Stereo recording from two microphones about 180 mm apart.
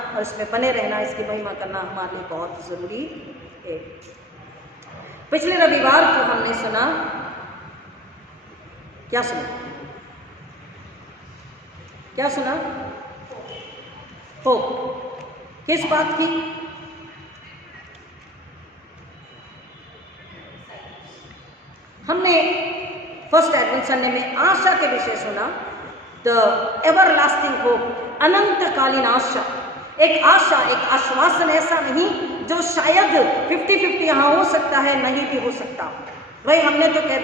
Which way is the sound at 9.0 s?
15° right (ahead or behind).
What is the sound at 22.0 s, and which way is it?
A woman's voice, 20° right (ahead or behind).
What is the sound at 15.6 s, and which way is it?
A man's voice, 15° right (ahead or behind).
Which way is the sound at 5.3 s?
15° right (ahead or behind).